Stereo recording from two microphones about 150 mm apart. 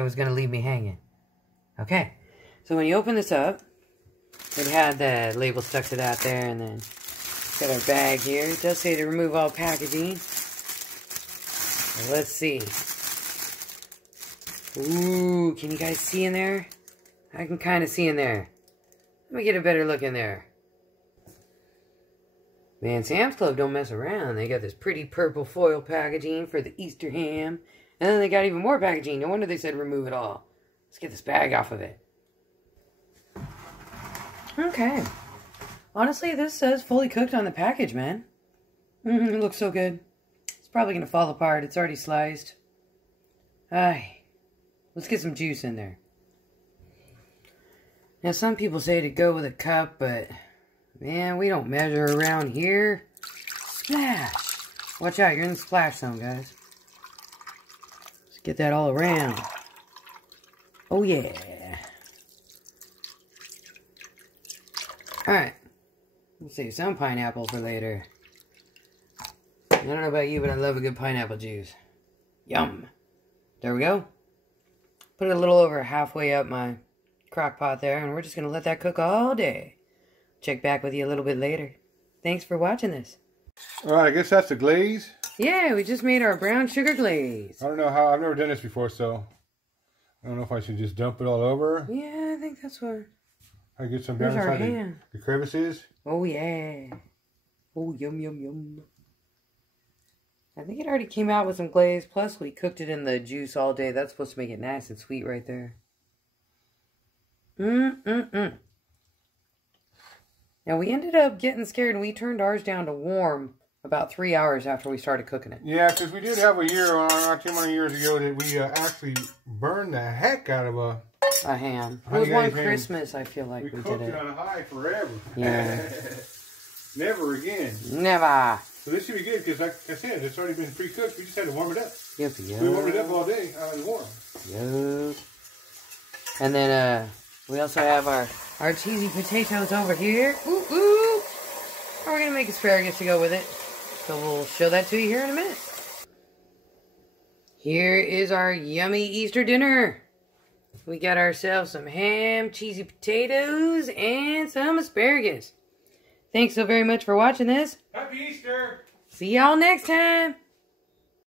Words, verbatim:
It was going to leave me hanging. Okay, so when you open this up, it had the label stuck to that there, and then got our bag here. It does say to remove all packaging. So let's see. Ooh, can you guys see in there? I can kind of see in there. Let me get a better look in there. Man, Sam's Club don't mess around. They got this pretty purple foil packaging for the Easter ham. And then they got even more packaging. No wonder they said remove it all. Let's get this bag off of it. Okay. Honestly, this says fully cooked on the package, man. Mm, it looks so good. It's probably going to fall apart. It's already sliced. Aye. Let's get some juice in there. Now, some people say to go with a cup, but... man, we don't measure around here. Splash! Watch out, you're in the splash zone, guys. Let's get that all around. Oh, yeah. Alright. Let's save some pineapple for later. I don't know about you, but I love a good pineapple juice. Yum! There we go. Put it a little over halfway up my crock pot there, and we're just going to let that cook all day. Check back with you a little bit later. Thanks for watching this. Alright, I guess that's the glaze. Yeah, we just made our brown sugar glaze. I don't know how, I've never done this before, so I don't know if I should just dump it all over. Yeah, I think that's what. I get some down inside the, the crevices. Oh, yeah. Oh, yum, yum, yum. I think it already came out with some glaze, plus we cooked it in the juice all day. That's supposed to make it nice and sweet right there. Mm-mm-mm. Now, we ended up getting scared, and we turned ours down to warm about three hours after we started cooking it. Yeah, because we did have a year, on not too many years ago, that we uh, actually burned the heck out of a... a ham. It was one Christmas, I feel like we, we did it. We cooked it on high forever. Yeah. Never again. Never. So this should be good, because like I said, it's already been pre-cooked. We just had to warm it up. Yep, yep. We warmed it up all day out of the warm. Yep. And then, uh... we also have our, our cheesy potatoes over here. Ooh, ooh. And we're going to make asparagus to go with it. So we'll show that to you here in a minute. Here is our yummy Easter dinner. We got ourselves some ham, cheesy potatoes, and some asparagus. Thanks so very much for watching this. Happy Easter! See y'all next time.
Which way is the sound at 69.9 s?
20° left (ahead or behind).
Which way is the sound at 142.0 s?
Centre (ahead or behind).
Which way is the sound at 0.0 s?
15° right (ahead or behind).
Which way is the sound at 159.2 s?
5° right (ahead or behind).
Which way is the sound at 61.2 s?
30° left (ahead or behind).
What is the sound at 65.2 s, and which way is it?
Speech, 15° left (ahead or behind).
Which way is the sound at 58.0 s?
5° left (ahead or behind).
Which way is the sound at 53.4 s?
35° left (ahead or behind).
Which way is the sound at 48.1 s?
10° left (ahead or behind).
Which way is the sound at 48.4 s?
15° left (ahead or behind).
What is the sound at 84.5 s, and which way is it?
Speech, 5° right (ahead or behind).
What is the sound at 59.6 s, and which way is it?
Drip, 15° left (ahead or behind).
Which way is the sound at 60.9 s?
15° left (ahead or behind).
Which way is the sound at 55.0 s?
20° left (ahead or behind).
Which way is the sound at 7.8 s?
5° left (ahead or behind).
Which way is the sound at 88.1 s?
30° right (ahead or behind).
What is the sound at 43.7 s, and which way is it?
Speech, 5° right (ahead or behind).